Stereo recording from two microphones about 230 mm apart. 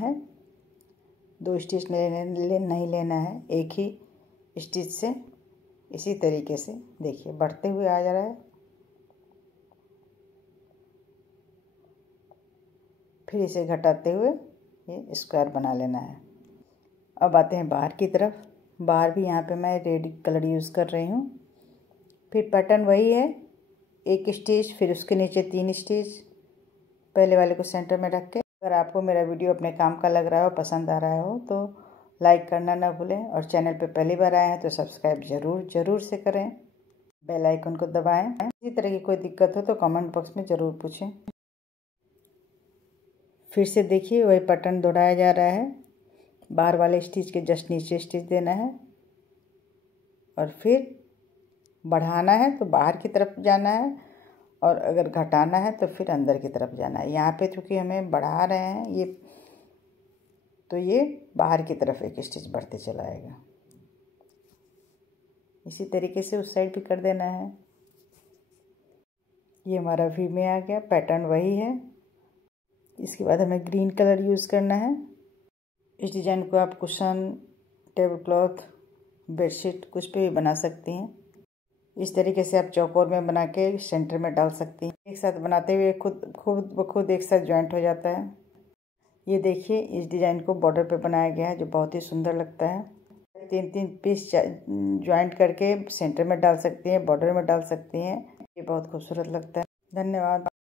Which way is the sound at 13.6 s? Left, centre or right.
Left.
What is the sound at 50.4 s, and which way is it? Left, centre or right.
A woman's voice, centre.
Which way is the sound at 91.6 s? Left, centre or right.
Left.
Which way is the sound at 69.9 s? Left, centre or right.
Centre.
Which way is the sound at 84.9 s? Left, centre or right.
Centre.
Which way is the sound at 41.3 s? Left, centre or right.
Centre.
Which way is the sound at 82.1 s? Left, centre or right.
Left.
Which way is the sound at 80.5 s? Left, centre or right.
Centre.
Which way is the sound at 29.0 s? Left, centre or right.
Left.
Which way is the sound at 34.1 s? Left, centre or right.
Centre.